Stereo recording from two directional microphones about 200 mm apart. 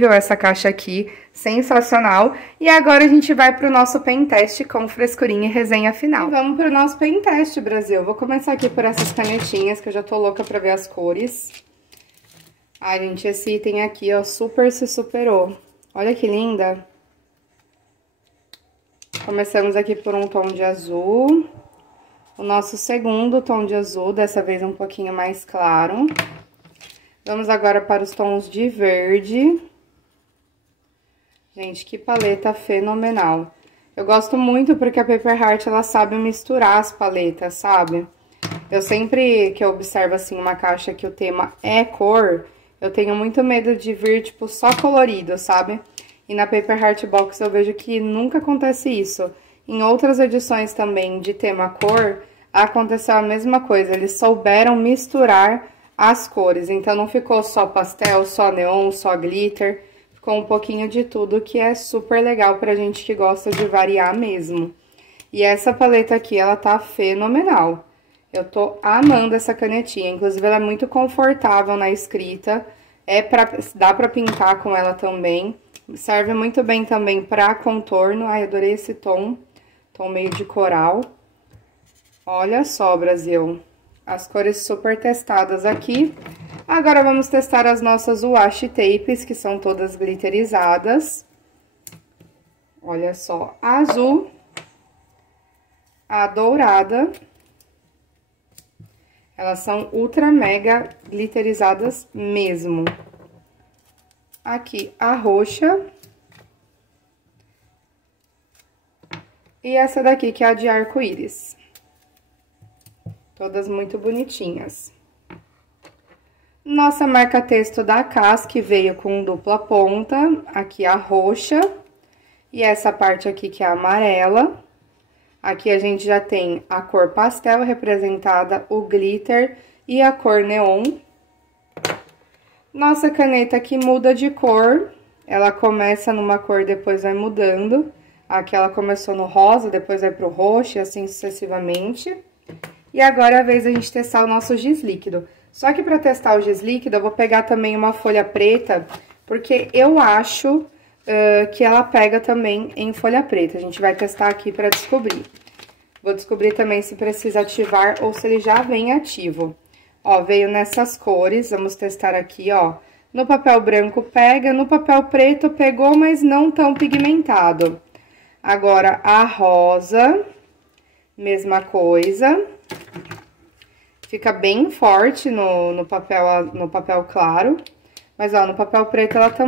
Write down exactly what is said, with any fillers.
essa caixa aqui, sensacional. E agora a gente vai pro nosso pen teste com frescurinha e resenha final. E vamos pro nosso pen teste, Brasil. Vou começar aqui por essas canetinhas, que eu já tô louca pra ver as cores. Ai, gente, esse item aqui, ó, super se superou. Olha que linda. Começamos aqui por um tom de azul. O nosso segundo tom de azul, dessa vez um pouquinho mais claro. Vamos agora para os tons de verde. Gente, que paleta fenomenal. Eu gosto muito porque a Paper Heart, ela sabe misturar as paletas, sabe? Eu sempre que eu observo, assim, uma caixa que o tema é cor, eu tenho muito medo de vir, tipo, só colorido, sabe? E na Paper Heart Box eu vejo que nunca acontece isso. Em outras edições também de tema cor, aconteceu a mesma coisa. Eles souberam misturar as cores. Então, não ficou só pastel, só neon, só glitter. Ficou um pouquinho de tudo, que é super legal pra gente que gosta de variar mesmo. E essa paleta aqui, ela tá fenomenal. Eu tô amando essa canetinha. Inclusive, ela é muito confortável na escrita. É pra, dá pra pintar com ela também. Serve muito bem também pra contorno. Ai, adorei esse tom. Tom meio de coral. Olha só, Brasil. As cores super testadas aqui. Agora, vamos testar as nossas washi tapes, que são todas glitterizadas. Olha só, a azul, a dourada. Elas são ultra mega glitterizadas mesmo. Aqui, a roxa. E essa daqui, que é a de arco-íris. Todas muito bonitinhas. Nossa marca-texto da Cass, que veio com dupla ponta. Aqui a roxa. E essa parte aqui que é a amarela. Aqui a gente já tem a cor pastel representada, o glitter e a cor neon. Nossa caneta que muda de cor. Ela começa numa cor, depois vai mudando. Aqui ela começou no rosa, depois vai pro roxo e assim sucessivamente. E agora é a vez da gente testar o nosso giz líquido. Só que para testar o giz líquido, eu vou pegar também uma folha preta, porque eu acho uh, que ela pega também em folha preta. A gente vai testar aqui para descobrir. Vou descobrir também se precisa ativar ou se ele já vem ativo. Ó, veio nessas cores, vamos testar aqui, ó. No papel branco pega, no papel preto pegou, mas não tão pigmentado. Agora, a rosa, mesma coisa. Fica bem forte no, no, papel, no papel claro, mas, ó, no papel preto ela também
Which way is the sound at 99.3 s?
40° right (ahead or behind).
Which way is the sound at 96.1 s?
40° right (ahead or behind).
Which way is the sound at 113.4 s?
40° right (ahead or behind).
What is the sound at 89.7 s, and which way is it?
Speech, 40° right (ahead or behind).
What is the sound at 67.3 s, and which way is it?
Speech, 35° right (ahead or behind).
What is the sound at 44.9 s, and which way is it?
A woman's voice, 40° right (ahead or behind).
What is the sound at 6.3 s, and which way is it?
Speech, 45° right (ahead or behind).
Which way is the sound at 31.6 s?
40° right (ahead or behind).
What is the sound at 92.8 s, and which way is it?
Speech, 40° right (ahead or behind).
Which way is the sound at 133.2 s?
40° right (ahead or behind).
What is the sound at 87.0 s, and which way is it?
Speech, 40° right (ahead or behind).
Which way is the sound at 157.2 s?
45° right (ahead or behind).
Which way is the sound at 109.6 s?
40° right (ahead or behind).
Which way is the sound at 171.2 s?
40° right (ahead or behind).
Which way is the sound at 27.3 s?
40° right (ahead or behind).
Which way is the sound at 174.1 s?
45° right (ahead or behind).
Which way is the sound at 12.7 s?
40° right (ahead or behind).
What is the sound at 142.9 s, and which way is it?
A woman's voice, 50° right (ahead or behind).